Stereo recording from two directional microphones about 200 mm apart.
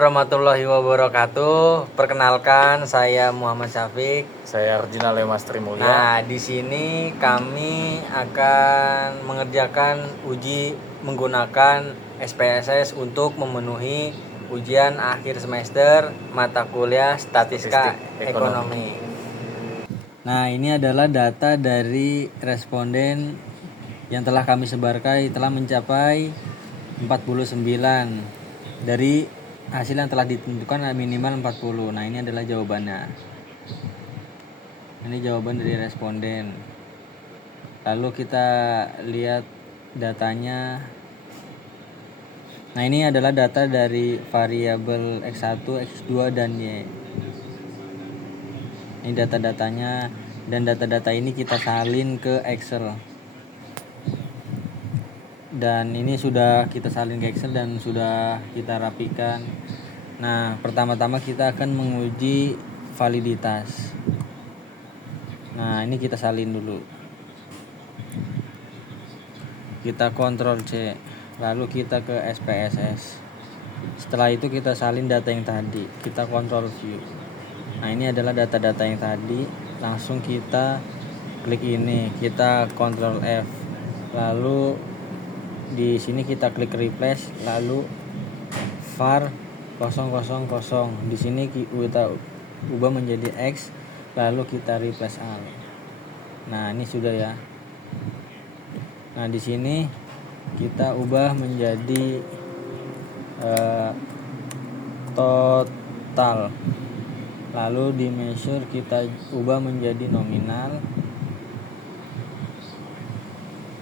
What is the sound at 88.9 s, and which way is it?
Speech, 45° left (ahead or behind).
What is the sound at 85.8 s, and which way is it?
Speech, 40° left (ahead or behind).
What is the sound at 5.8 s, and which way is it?
Speech, 15° left (ahead or behind).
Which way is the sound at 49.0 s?
45° left (ahead or behind).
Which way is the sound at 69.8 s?
50° left (ahead or behind).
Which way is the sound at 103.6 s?
40° left (ahead or behind).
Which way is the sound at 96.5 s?
45° left (ahead or behind).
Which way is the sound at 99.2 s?
40° left (ahead or behind).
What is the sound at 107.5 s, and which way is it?
Speech, 40° left (ahead or behind).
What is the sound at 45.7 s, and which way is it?
Speech, 45° left (ahead or behind).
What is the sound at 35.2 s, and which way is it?
Speech, 50° left (ahead or behind).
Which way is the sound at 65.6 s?
45° left (ahead or behind).